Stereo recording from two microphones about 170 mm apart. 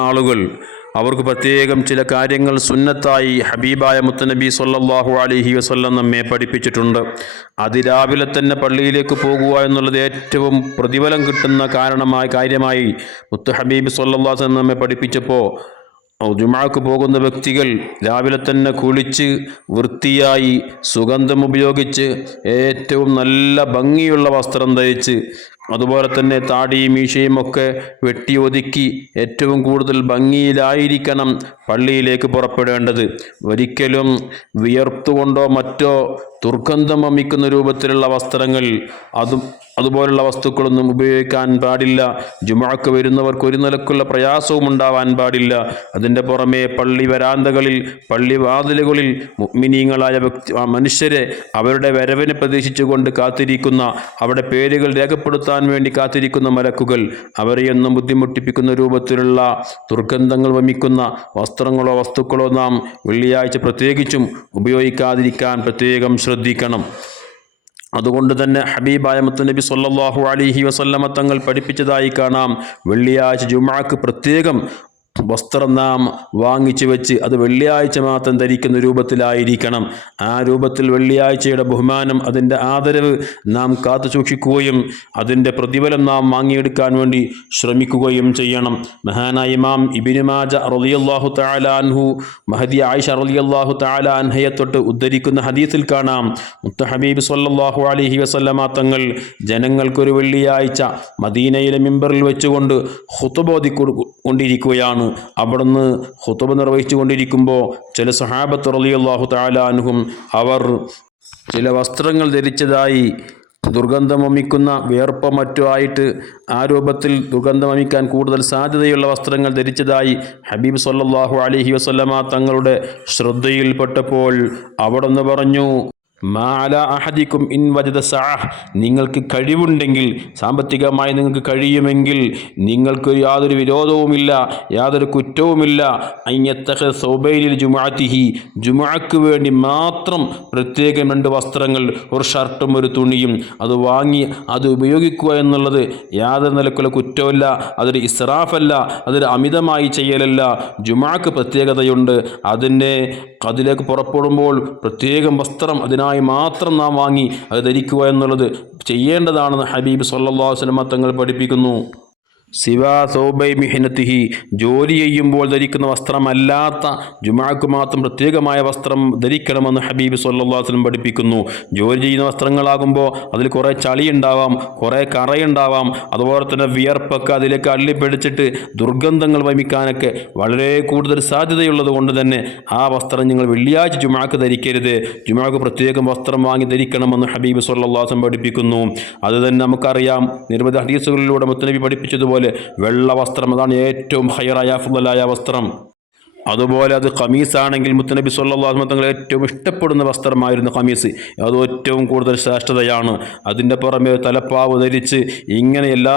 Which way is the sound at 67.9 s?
50° left (ahead or behind).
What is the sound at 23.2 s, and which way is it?
A man's voice, 45° left (ahead or behind).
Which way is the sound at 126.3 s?
35° left (ahead or behind).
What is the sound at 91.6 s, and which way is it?
A man's voice, 40° left (ahead or behind).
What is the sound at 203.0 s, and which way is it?
A man's voice, 30° left (ahead or behind).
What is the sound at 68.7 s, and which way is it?
Speech, 45° left (ahead or behind).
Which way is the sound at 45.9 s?
45° left (ahead or behind).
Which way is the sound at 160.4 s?
30° left (ahead or behind).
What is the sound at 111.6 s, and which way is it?
A man's voice, 50° left (ahead or behind).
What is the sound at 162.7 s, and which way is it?
A man's voice, 45° left (ahead or behind).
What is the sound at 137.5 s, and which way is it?
A man's voice, 35° left (ahead or behind).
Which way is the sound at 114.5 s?
50° left (ahead or behind).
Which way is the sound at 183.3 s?
40° left (ahead or behind).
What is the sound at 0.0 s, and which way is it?
A man's voice, 60° left (ahead or behind).